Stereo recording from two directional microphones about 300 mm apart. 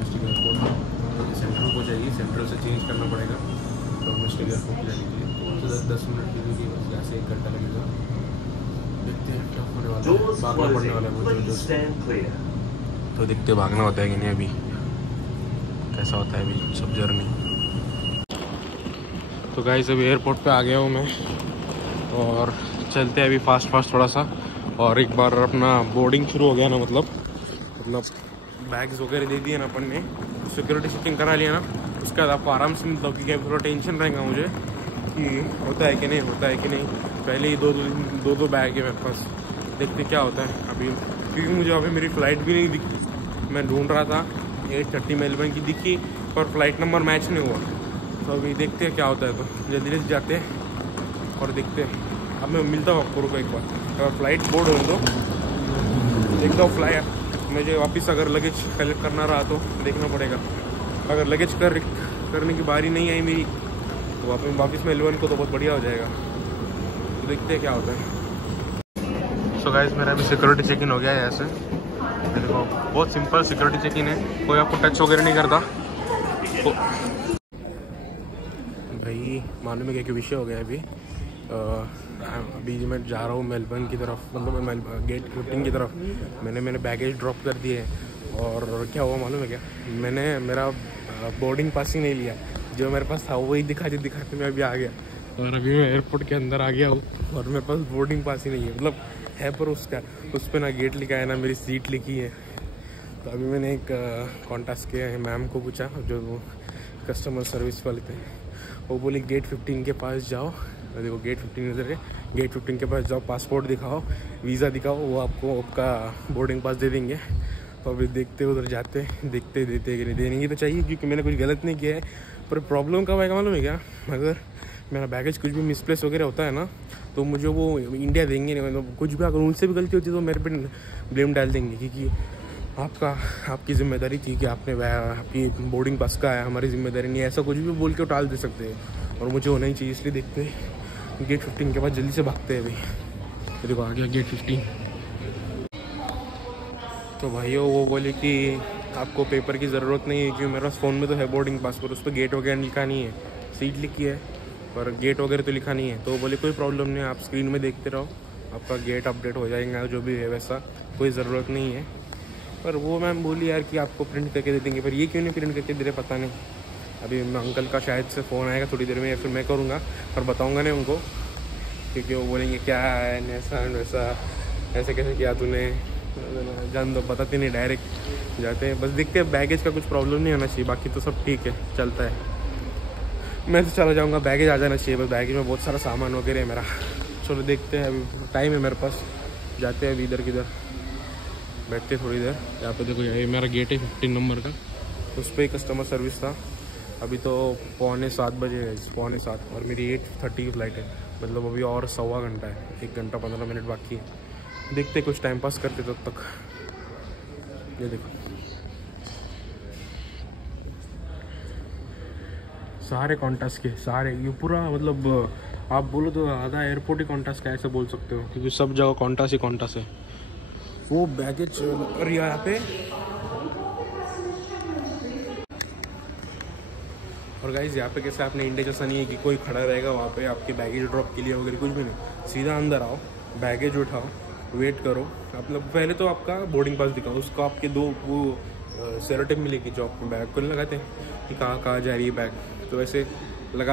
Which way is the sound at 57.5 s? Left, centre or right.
Centre.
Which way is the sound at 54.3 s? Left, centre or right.
Centre.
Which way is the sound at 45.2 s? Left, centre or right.
Centre.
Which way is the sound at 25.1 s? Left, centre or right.
Centre.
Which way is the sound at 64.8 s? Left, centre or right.
Centre.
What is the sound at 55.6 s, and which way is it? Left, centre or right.
Vehicle, centre.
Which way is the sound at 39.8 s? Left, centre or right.
Centre.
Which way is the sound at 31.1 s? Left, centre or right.
Centre.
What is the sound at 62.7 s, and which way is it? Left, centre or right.
Speech, centre.